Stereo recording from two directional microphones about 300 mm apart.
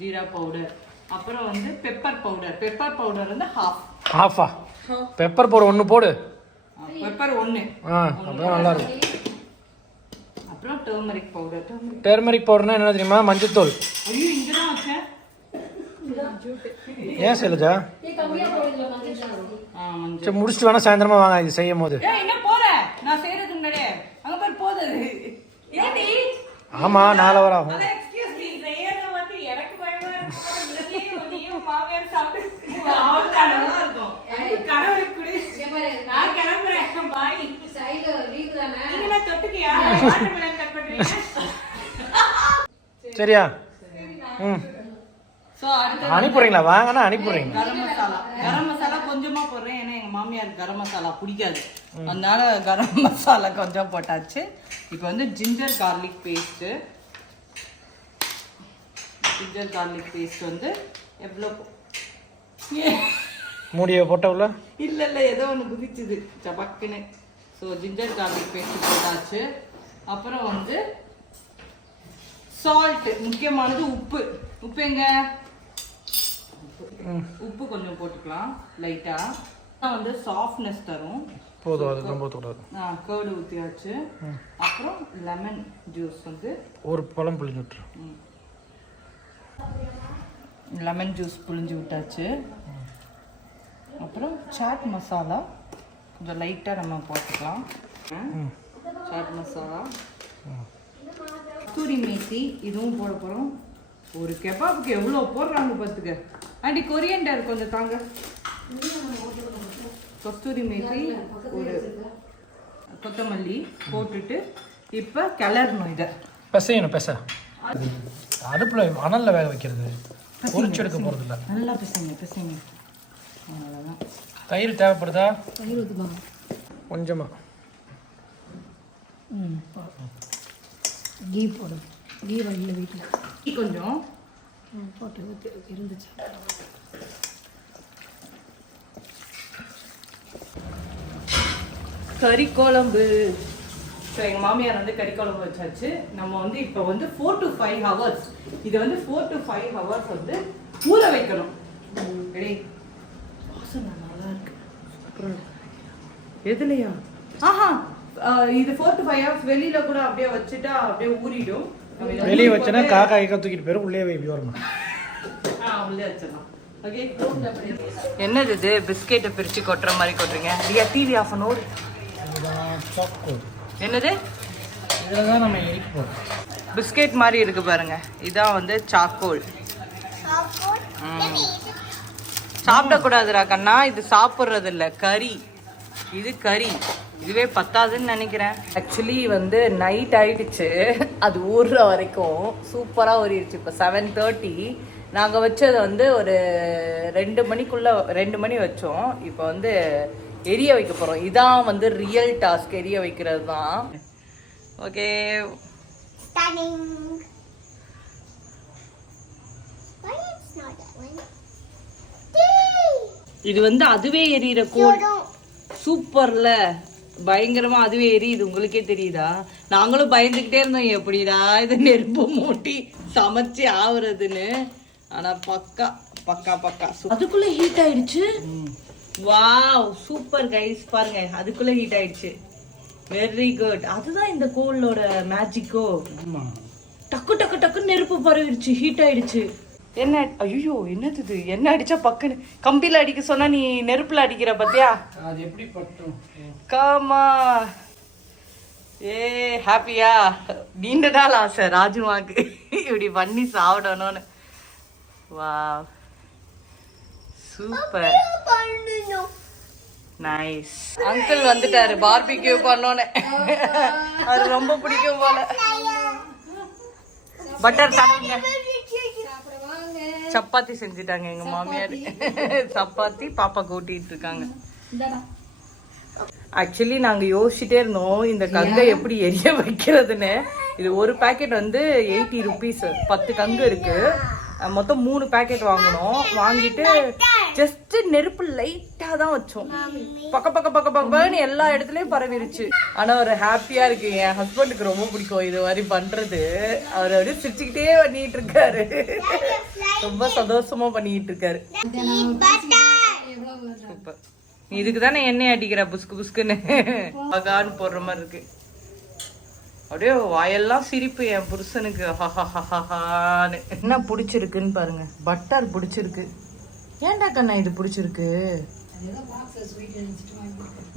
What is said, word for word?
Jeera powder, அப்புறம் வந்து pepper powder. Pepper powder வந்து ஹாஃப் ஹாஃபா பெப்பர் பவுடர் ஒன்று போடு. பெப்பர் ஒன்று ஆ அப்பதான் நல்லா இருக்கும். அப்புறம் டர்மரிக் பவுடர். டர்மரிக் பவுடர்னா என்ன தெரியுமா? மஞ்சத்தூள். ஐயோ இங்க தான் வச்சேன். ஏன் செலுஜா? ஏ கம்மியா போடுங்க மஞ்சத்தூள். ஆ மஞ்சள். சரி முடிச்சிட்டு வேணா சாயந்தரமா வாங்க இது செய்யும்போது. ஏய் என்ன போற? நான் செய்யறது முன்னாடியே அங்க போய் போகுது. ஏடி? ஆமா நாளை வர ஆகும். எக்ஸ்கியூஸ் மீ செய்யறது வந்து எனக்கு பயமா இருக்கு. நீயும் மாமியார் சாப்பிட்டு ஆவுதானமா இருக்கும். கனவு குடி. நான் கிளம்புறேன். பாய். சைடுல லீவ் தானே. நீங்க தொட்டுக்கியா? வாட்டர் மெலன் கட் பண்றீங்க. சரியா? ம். சோ அடுத்து அனுப்புறீங்களா? வாங்கனா அனுப்புறீங்க. கரம் மசாலா. கரம் மசாலா கொஞ்சமா போடுறேன். ஏன்னா எங்க மாமியார் கரம் மசாலா பிடிக்காது. அதனால கரம் மசாலா கொஞ்சம் போட்டாச்சு. இப்போ வந்து ginger garlic paste. Ginger garlic paste வந்து எவ்வளோ மூடிய போட்டவுல இல்ல இல்ல ஏதோ ஒன்று குதிச்சுது சபக்குன்னு. ஸோ ஜிஞ்சர் கார்லிக் பேஸ்ட் போட்டாச்சு. அப்புறம் வந்து சால்ட், முக்கியமானது உப்பு. உப்பு எங்க? உப்பு கொஞ்சம் போட்டுக்கலாம் லைட்டா. வந்து சாஃப்ட்னஸ் தரும். போதும், அது ரொம்ப தோடாது. ஆ கர்ட் ஊத்தியாச்சு. அப்புறம் லெமன் ஜூஸ் வந்து ஒரு பழம் புளிஞ்சு விட்டுரு. லெமன் ஜூஸ் புளிஞ்சு விட்டாச்சு. அப்புறம் சாட் மசாலா கொஞ்சம் லைட்டாக நம்ம போட்டுக்கலாம். சாட் மசாலா, கஸ்தூரி மேத்தி இதுவும் போட போகிறோம். ஒரு கெபாபுக்கு எவ்வளோ போடுறாங்க பார்த்துக்க. ஆண்டி கொரியண்டர் கொஞ்சம் தாங்க. கஸ்தூரி மேத்தி ஒரு கொத்தமல்லி போட்டுட்டு இப்போ கிளறணும். இதை பிசையணும். பிசை அடுப்பில் அனலில் வேக வைக்கிறது, பொரிச்சு எடுக்க போகிறது இல்லை. நல்லா பிசைங்க பிசைங்க. அவ்வளோதான். தயிர் தேவைப்படுதா? தயிர் ஊற்றுப்பாங்க கொஞ்சமா. ம் கீ போடும். கீ வழியில் வீட்டில் கீ கொஞ்சம் போட்டு ஊற்றி இருந்துச்சு. கறி குழம்பு. ஸோ எங்கள் மாமியார் வந்து கறி குழம்பு வச்சாச்சு. நம்ம வந்து இப்போ வந்து ஃபோர் டு ஃபைவ் ஹவர்ஸ் இதை வந்து ஃபோர் டு ஃபைவ் ஹவர்ஸ் வந்து ஊற வைக்கணும். ரெடி? வாசனை நல்லா இருக்கு. அப்புறம் எதுலையா? ஆஹா இது ஃபோர் டு ஃபைவ் ஹவர்ஸ் வெளியில கூட அப்படியே வச்சுட்டா அப்படியே ஊறிடும். வெளியே வச்சனா காக்கா காக்கா தூக்கிட்டு போயிடும். உள்ளே வை ஓரமா. ஆ உள்ளே வச்சிடலாம். ஓகே. என்னது இது? பிஸ்கெட்டை பிரித்து கொட்டுற மாதிரி கொட்டுறீங்க. Riya TV off பண்ணோடு. என்னது? இதில் தான் நம்ம எரிக்க போகிறோம். பிஸ்கெட் மாதிரி இருக்கு பாருங்க. இதான் வந்து சாக்கோல். சாப்பிட கூடாதுடா கண்ணா, இது சாப்பிட்றது இல்லை, கறி. இது கறி, இதுவே பத்தாதுன்னு நினைக்கிறேன். ஆக்சுவலி வந்து நைட் ஆயிடுச்சு, அது ஊறுற வரைக்கும் சூப்பராக ஊறிடுச்சு. இப்போ செவன் தேர்ட்டி, நாங்கள் வச்சது வந்து ஒரு ரெண்டு மணிக்குள்ளே ரெண்டு மணி வச்சோம். இப்போ வந்து எரிய வைக்க போகிறோம். இதான் வந்து ரியல் டாஸ்க், எரிய வைக்கிறது தான். ஓகே, இது வந்து அதுவே எரியிற கோல். சூப்பர்ல, பயங்கரமா அதுவே எரியுது. உங்களுக்கே தெரியுதா? நாங்களும் பயந்துகிட்டே இருந்தோம், எப்படிடா இது நெருப்பு மூட்டி சமைச்சு ஆகுறதுன்னு. ஆனா பக்கா பக்கா பக்கா அதுக்குள்ள ஹீட் ஆயிடுச்சு. வாவ், சூப்பர் கைஸ், பாருங்க அதுக்குள்ள ஹீட் ஆயிடுச்சு. Very good. அதுதான் இந்த கோலோட மேஜிக்கோ. டக்கு டக்கு டக்குன்னு நெருப்பு பரவிடுச்சு, ஹீட் ஆயிடுச்சு. என்ன? ஐயோ, என்னது இது? என்ன அடிச்சா பக்குன்னு கம்பியில அடிக்க சொன்னா நீ நெருப்புல அடிக்கிற பத்தியா? அது எப்படி பட்டும்? காமா. ஏ ஹாப்பியா? நீண்ட நாள் ஆசை ராஜுமாக்கு இப்படி பண்ணி சாப்பிடணும்னு. Wow, super, nice. அங்கிள் வந்துட்டாரு பார்பிக்யூ பண்ணோன்னு. அது ரொம்ப பிடிக்கும் போல. பட்டர் சாப்பிடுங்க. சப்பாத்தி செஞ்சுட்டாங்க எங்க மாமியார். சப்பாத்தி பாப்பா கூட்டிட்டு இருக்காங்க. ஆக்சுவலி நாங்க யோசிச்சுட்டே இருந்தோம் இந்த கங்கை எப்படி எரிய வைக்கிறதுன்னு. இது ஒரு பேக்கெட் வந்து எயிட்டி ருபீஸ், பத்து கங்கு இருக்கு. மொத்தம் மூணு பேக்கெட் வாங்கணும். வாங்கிட்டு ஜஸ்ட் நெருப்பு லைட்டா தான் வச்சோம். பக்க பக்க பக்க பக்கன்னு எல்லா இடத்துலயும் பரவிருச்சு. ஆனா ஒரு ஹாப்பியா இருக்கு. என் ஹஸ்பண்டுக்கு ரொம்ப பிடிக்கும் இது மாதிரி பண்றது. அவர் அப்படியே சிரிச்சுக்கிட்டே பண்ணிட்டு இருக்காரு. ரொம்ப சந்தோஷமா பண்ணிட்டு இருக்காரு. சூப்பர். இதுக்கு தானே எண்ணெய் அடிக்கிற புஸ்கு புஸ்குன்னு பகான்னு போடுற மாதிரி இருக்கு. அப்படியே வாயெல்லாம் சிரிப்பு என் புருஷனுக்கு. என்ன பிடிச்சிருக்குன்னு பாருங்க. பட்டர் பிடிச்சிருக்கு. ஏன்டா கண்ணா இது பிடிச்சிருக்கு?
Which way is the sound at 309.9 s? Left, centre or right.
Centre.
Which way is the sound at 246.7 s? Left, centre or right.
Centre.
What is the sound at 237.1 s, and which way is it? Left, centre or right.
A woman's voice, centre.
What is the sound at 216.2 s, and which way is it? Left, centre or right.
Speech, centre.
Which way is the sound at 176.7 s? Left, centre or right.
Centre.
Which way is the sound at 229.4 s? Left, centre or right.
Centre.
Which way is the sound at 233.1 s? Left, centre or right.
Centre.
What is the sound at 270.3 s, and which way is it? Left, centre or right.
A woman's voice, centre.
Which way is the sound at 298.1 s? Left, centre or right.
Centre.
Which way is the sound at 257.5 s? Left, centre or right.
Centre.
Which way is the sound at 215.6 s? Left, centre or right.
Centre.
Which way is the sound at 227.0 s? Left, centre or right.
Centre.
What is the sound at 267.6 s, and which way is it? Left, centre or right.
A woman's voice, centre.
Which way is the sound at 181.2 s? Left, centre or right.
Left.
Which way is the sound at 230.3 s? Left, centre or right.
Centre.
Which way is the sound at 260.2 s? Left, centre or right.
Centre.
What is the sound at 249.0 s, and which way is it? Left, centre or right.
A woman's voice, centre.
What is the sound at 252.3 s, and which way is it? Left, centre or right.
Speech, centre.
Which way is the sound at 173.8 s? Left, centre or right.
Centre.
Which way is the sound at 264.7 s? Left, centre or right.
Centre.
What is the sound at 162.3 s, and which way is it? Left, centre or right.
Speech, centre.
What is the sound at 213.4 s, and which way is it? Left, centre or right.
Speech, centre.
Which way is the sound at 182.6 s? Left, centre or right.
Centre.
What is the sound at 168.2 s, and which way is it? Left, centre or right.
Speech, centre.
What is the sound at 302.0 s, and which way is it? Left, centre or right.
A child's voice, right.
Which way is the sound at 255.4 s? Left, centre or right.
Centre.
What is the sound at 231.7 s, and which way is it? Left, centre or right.
Speech, centre.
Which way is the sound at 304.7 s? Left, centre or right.
Centre.